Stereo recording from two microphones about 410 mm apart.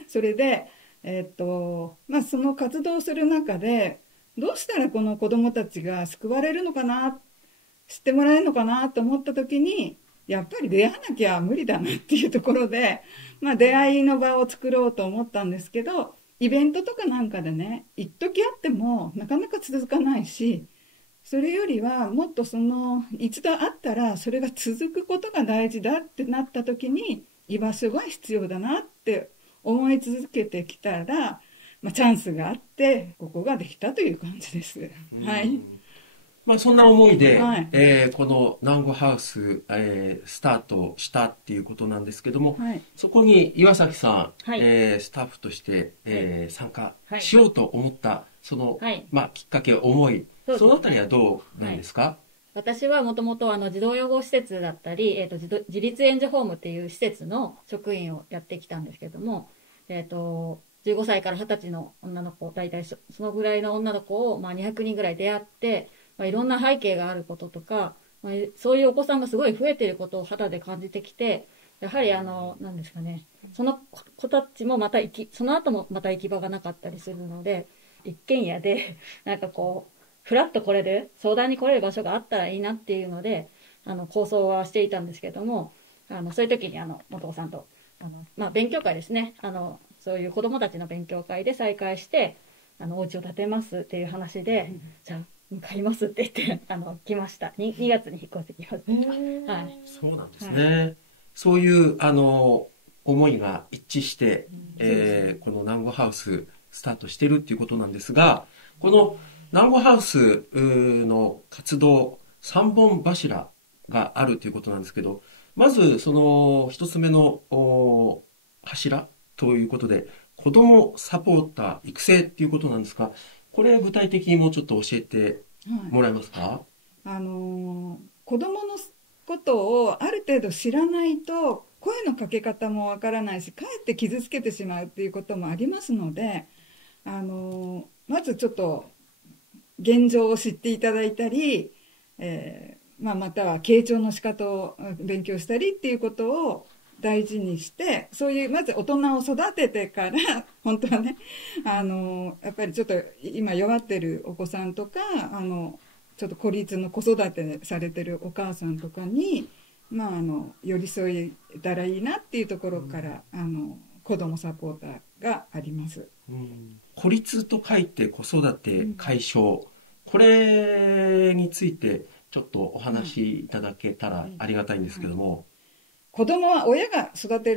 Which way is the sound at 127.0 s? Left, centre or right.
Centre.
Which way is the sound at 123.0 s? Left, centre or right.
Left.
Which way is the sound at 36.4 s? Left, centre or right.
Left.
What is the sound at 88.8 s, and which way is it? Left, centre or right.
Speech, right.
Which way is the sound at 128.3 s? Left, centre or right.
Centre.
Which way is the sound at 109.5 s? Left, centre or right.
Left.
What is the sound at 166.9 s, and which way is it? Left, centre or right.
Speech, left.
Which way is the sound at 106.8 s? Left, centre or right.
Left.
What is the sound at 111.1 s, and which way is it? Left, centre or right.
Speech, left.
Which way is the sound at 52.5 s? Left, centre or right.
Right.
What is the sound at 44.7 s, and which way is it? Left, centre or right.
Speech, left.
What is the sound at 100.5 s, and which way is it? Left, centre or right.
Speech, left.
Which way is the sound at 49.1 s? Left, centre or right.
Left.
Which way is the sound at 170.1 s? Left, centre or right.
Left.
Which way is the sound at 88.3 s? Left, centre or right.
Right.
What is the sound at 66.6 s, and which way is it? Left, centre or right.
A woman's voice, right.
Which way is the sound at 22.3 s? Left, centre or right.
Centre.